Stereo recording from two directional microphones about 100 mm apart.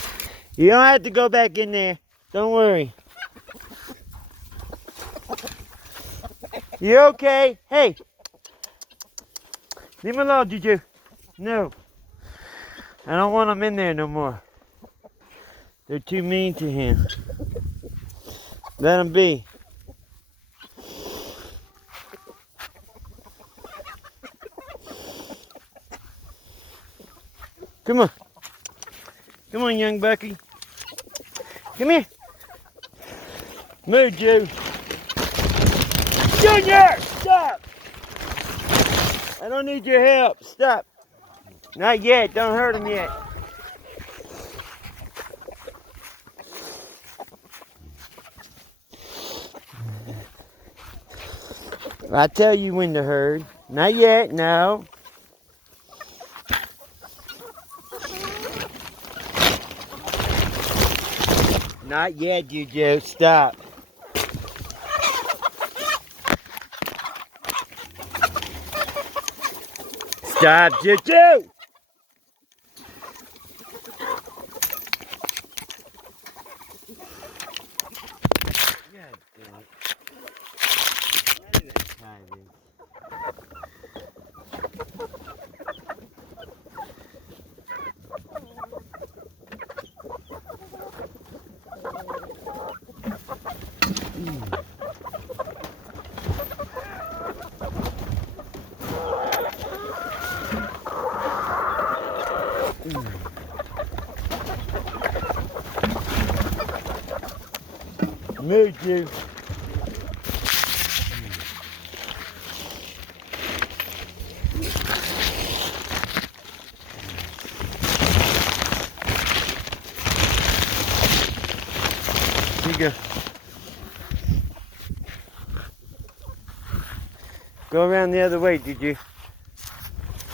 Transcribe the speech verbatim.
You don't have to go back in there. Don't worry. You're okay. Hey. Leave him alone, Juju. No. I don't want him in there no more. They're too mean to him. Let him be. Come on. Come on, young Bucky. Come here. Move, Joe. Junior, stop. I don't need your help. Stop. Not yet. Don't hurt him yet. I tell you when to herd. Not yet. No. Not yet, Juju. Stop. Stop, Juju! Move you. Here you go. Go around the other way, did you?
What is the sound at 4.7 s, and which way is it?
Chicken, 65° right (ahead or behind).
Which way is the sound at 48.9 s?
90° right.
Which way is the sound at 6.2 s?
55° right (ahead or behind).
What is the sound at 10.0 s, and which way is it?
Speech, 20° right (ahead or behind).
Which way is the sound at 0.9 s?
50° right (ahead or behind).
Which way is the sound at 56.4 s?
90° right.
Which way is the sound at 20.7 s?
50° right (ahead or behind).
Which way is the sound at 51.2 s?
40° right (ahead or behind).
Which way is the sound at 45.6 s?
20° right (ahead or behind).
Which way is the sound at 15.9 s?
55° right (ahead or behind).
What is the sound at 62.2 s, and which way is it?
Speech, 90° right.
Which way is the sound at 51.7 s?
65° right (ahead or behind).